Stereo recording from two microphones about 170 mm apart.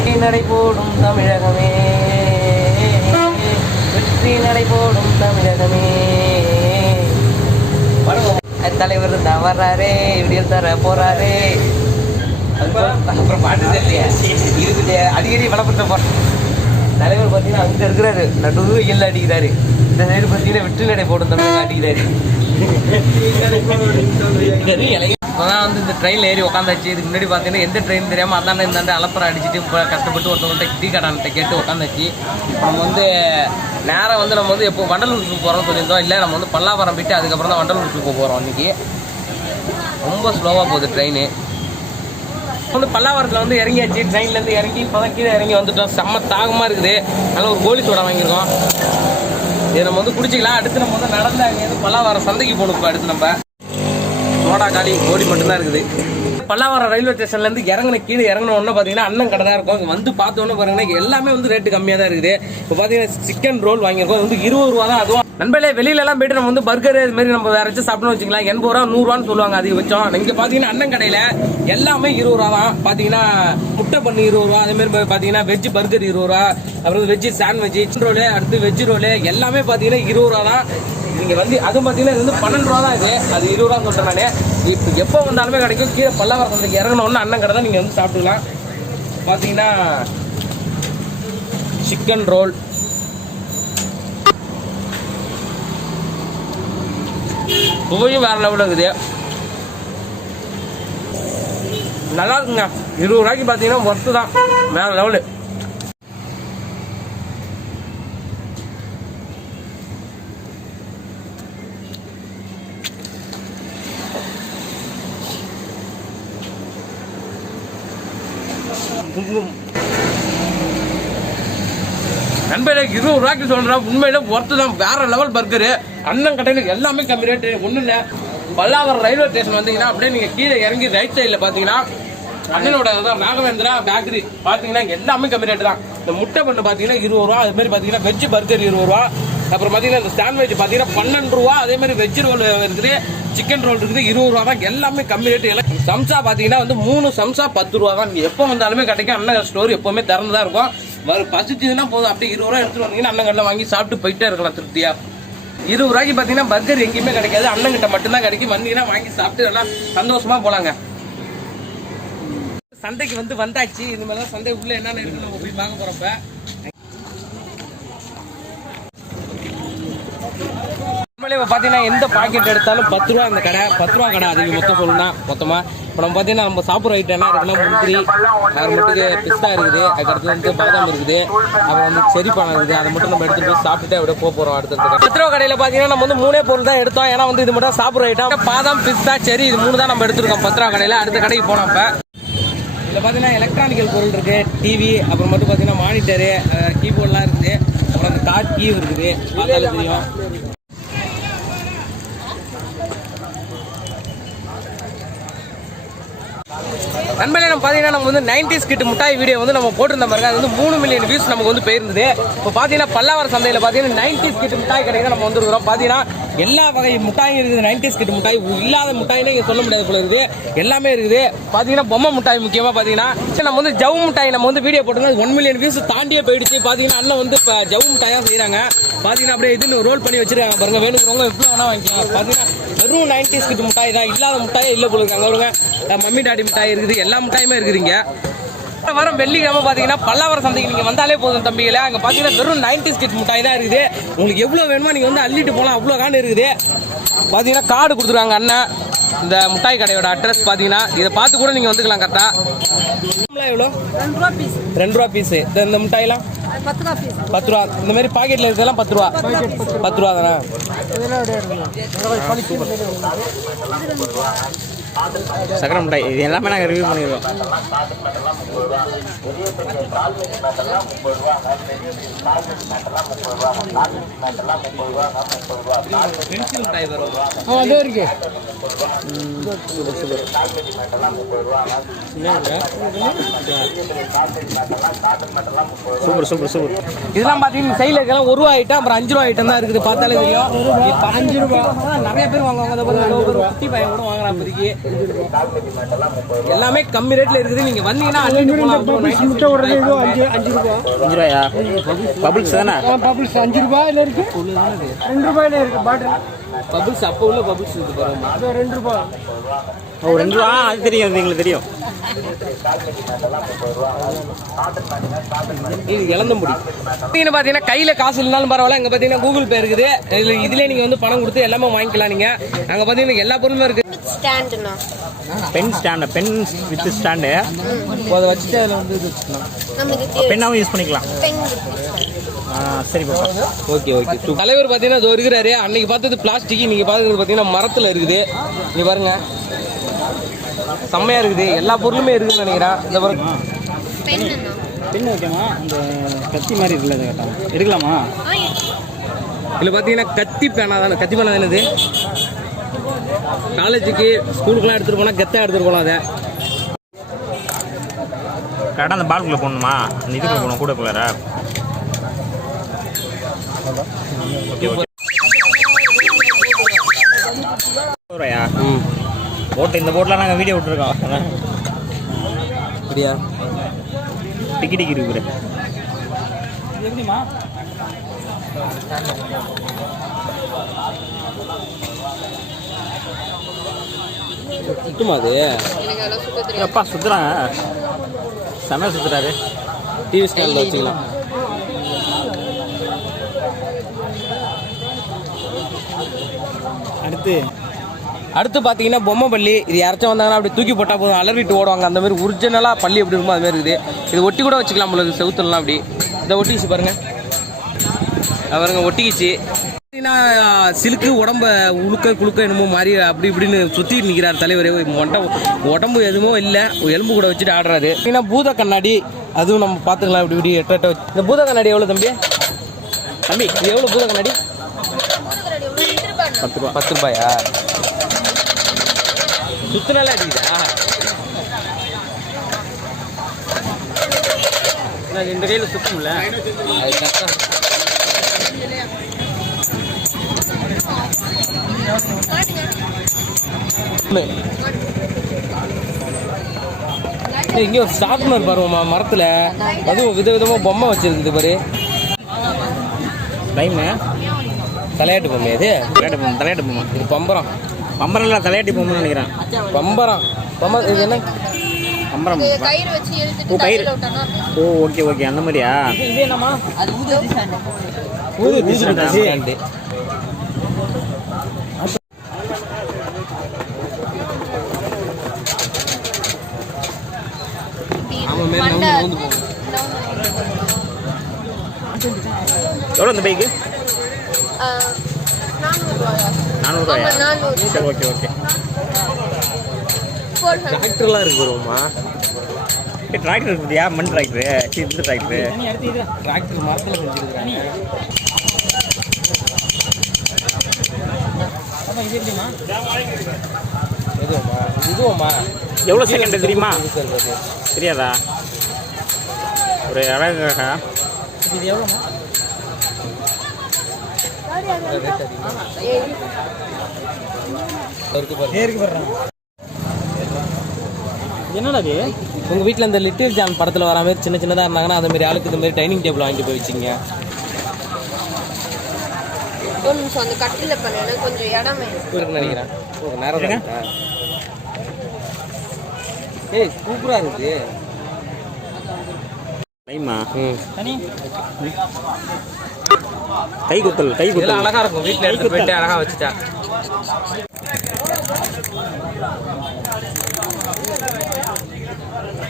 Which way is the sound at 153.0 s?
45° right (ahead or behind).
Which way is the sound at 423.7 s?
40° left (ahead or behind).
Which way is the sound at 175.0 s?
30° left (ahead or behind).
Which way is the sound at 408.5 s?
Centre (ahead or behind).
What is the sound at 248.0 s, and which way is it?
A man's voice, 5° left (ahead or behind).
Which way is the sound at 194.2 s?
55° left (ahead or behind).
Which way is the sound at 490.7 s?
30° left (ahead or behind).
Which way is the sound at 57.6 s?
20° left (ahead or behind).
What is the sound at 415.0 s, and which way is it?
Speech, 45° left (ahead or behind).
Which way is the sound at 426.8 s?
10° right (ahead or behind).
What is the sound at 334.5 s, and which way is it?
Speech, 55° right (ahead or behind).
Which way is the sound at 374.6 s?
10° right (ahead or behind).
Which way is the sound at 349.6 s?
90° right.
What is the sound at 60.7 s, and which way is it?
A man's voice, 90° right.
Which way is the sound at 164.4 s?
50° right (ahead or behind).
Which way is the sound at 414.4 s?
85° left.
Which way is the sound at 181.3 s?
30° right (ahead or behind).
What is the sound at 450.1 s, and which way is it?
Speech, 40° left (ahead or behind).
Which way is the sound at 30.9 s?
5° right (ahead or behind).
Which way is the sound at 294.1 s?
15° left (ahead or behind).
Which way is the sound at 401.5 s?
20° left (ahead or behind).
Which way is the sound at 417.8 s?
30° left (ahead or behind).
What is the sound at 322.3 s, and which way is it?
Speech, 80° right.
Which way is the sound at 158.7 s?
60° right (ahead or behind).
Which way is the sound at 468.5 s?
25° left (ahead or behind).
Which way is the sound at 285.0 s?
55° left (ahead or behind).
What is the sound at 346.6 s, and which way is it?
Speech, 65° right (ahead or behind).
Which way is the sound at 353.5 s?
90° right.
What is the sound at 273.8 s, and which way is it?
Speech, 25° left (ahead or behind).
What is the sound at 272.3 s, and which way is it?
Speech, 45° left (ahead or behind).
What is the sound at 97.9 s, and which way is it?
Speech, centre (ahead or behind).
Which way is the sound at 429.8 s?
45° left (ahead or behind).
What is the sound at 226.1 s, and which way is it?
Speech, 35° left (ahead or behind).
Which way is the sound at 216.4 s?
55° left (ahead or behind).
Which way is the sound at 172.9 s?
60° left (ahead or behind).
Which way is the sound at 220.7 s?
50° left (ahead or behind).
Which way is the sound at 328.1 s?
30° right (ahead or behind).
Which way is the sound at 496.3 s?
45° left (ahead or behind).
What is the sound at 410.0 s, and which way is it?
Speech, 85° left.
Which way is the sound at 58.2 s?
Centre (ahead or behind).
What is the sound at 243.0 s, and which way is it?
Speech, 40° left (ahead or behind).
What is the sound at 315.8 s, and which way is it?
A man's voice, 40° right (ahead or behind).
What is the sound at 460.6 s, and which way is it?
Speech, 25° left (ahead or behind).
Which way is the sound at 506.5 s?
10° right (ahead or behind).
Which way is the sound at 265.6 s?
Centre (ahead or behind).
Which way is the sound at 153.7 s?
5° right (ahead or behind).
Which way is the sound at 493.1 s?
5° right (ahead or behind).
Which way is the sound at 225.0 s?
65° left (ahead or behind).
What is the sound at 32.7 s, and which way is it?
Speech, 20° right (ahead or behind).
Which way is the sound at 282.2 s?
50° left (ahead or behind).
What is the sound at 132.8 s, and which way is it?
A man's voice, 40° right (ahead or behind).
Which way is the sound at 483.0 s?
10° right (ahead or behind).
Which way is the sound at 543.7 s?
15° right (ahead or behind).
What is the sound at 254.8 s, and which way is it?
Speech, 50° left (ahead or behind).